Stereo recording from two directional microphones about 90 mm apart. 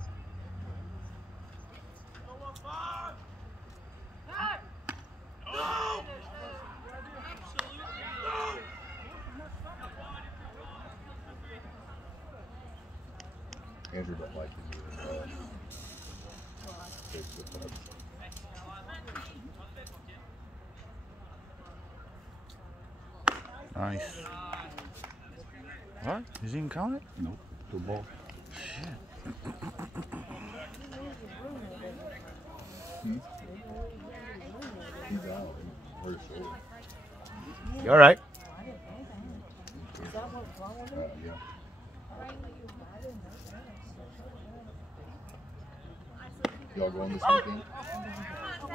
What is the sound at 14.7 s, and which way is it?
Vehicle, 5° left (ahead or behind).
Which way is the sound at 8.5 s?
25° right (ahead or behind).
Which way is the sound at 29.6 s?
30° right (ahead or behind).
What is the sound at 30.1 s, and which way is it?
Speech, 20° right (ahead or behind).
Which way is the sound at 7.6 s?
15° right (ahead or behind).